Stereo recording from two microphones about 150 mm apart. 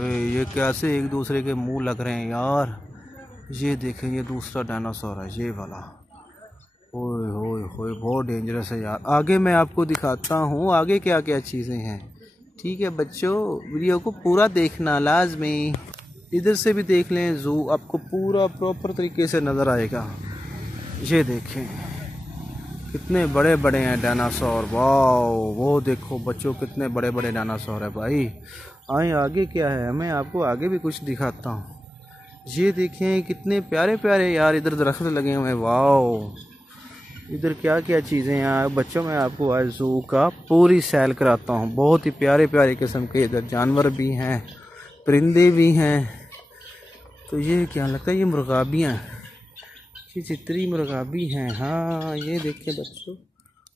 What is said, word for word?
ये कैसे एक दूसरे के मुंह लग रहे हैं यार। ये देखें, ये दूसरा डायनासोर है, ये वाला। ओए होए होए, बहुत डेंजरस है यार। आगे मैं आपको दिखाता हूँ आगे क्या क्या चीज़ें हैं। ठीक है बच्चों, वीडियो को पूरा देखना लाजमी। इधर से भी देख लें ज़ू, आपको पूरा प्रॉपर तरीके से नज़र आएगा। ये देखें कितने बड़े बड़े हैं डायनासोर। वाह, वो देखो बच्चों कितने बड़े बड़े डायनासोर है भाई। आए आगे क्या है, मैं आपको आगे भी कुछ दिखाता हूँ। ये देखें कितने प्यारे प्यारे यार इधर दरख्त लगे हुए हैं। वाह, इधर क्या क्या चीज़ें हैं बच्चों। मैं आपको आज ज़ू का पूरी सैर कराता हूँ। बहुत ही प्यारे प्यारे किस्म के इधर जानवर भी हैं, परिंदे भी हैं। तो ये क्या लगता है, ये मुर्गाबियाँ, ये चितरी मुर्गाबी हैं। हाँ ये देखिए बच्चों,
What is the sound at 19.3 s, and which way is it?
Speech, 10° left (ahead or behind).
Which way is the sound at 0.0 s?
5° left (ahead or behind).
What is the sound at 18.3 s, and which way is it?
Speech, 35° left (ahead or behind).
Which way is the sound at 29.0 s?
20° right (ahead or behind).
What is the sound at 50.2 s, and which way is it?
Speech, 10° right (ahead or behind).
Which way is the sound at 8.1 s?
5° left (ahead or behind).